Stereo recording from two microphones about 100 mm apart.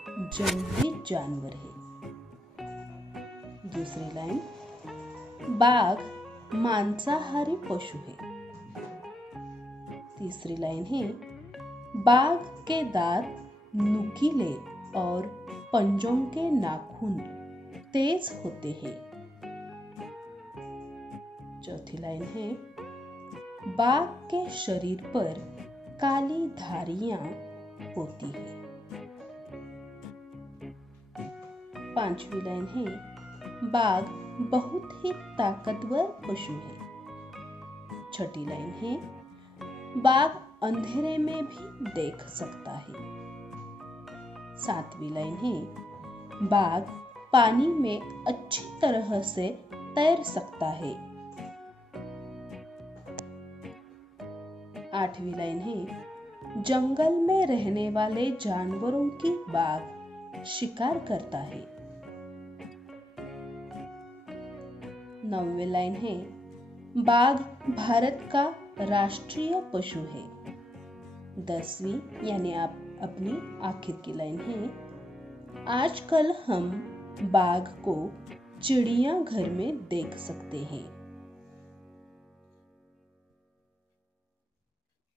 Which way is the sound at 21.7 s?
45° right (ahead or behind).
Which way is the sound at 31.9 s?
55° right (ahead or behind).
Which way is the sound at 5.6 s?
50° right (ahead or behind).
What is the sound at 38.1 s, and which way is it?
Speech, 55° right (ahead or behind).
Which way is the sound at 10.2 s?
50° right (ahead or behind).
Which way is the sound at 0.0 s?
Centre (ahead or behind).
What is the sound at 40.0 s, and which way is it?
Speech, 50° right (ahead or behind).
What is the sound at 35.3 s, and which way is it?
Speech, 55° right (ahead or behind).